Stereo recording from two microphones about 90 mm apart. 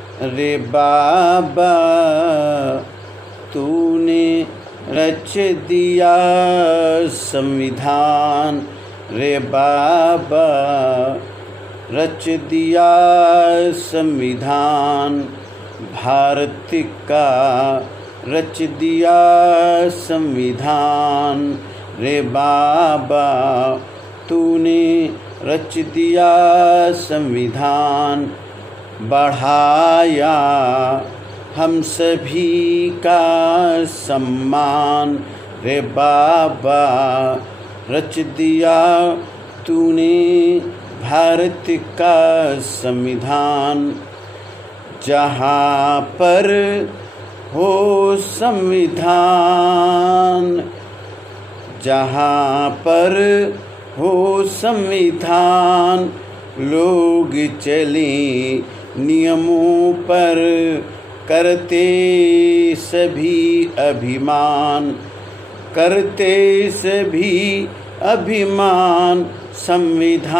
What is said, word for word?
रे बाबा तूने रच दिया संविधान, रे बाबा रच दिया संविधान, भारत का रच दिया संविधान, रे बाबा तूने रच दिया संविधान, बढ़ाया हम सभी का सम्मान, रे बाबा रच दिया तूने भारत का संविधान। जहाँ पर हो संविधान, जहाँ पर हो संविधान, लोग चले नियमों पर करते सभी अभिमान, करते सभी अभिमान, संविधान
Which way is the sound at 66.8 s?
20° right (ahead or behind).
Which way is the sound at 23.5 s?
10° right (ahead or behind).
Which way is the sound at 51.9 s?
10° right (ahead or behind).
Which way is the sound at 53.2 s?
Centre (ahead or behind).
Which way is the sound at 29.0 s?
10° right (ahead or behind).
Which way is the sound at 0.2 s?
10° right (ahead or behind).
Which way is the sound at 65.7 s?
15° right (ahead or behind).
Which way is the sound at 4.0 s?
10° right (ahead or behind).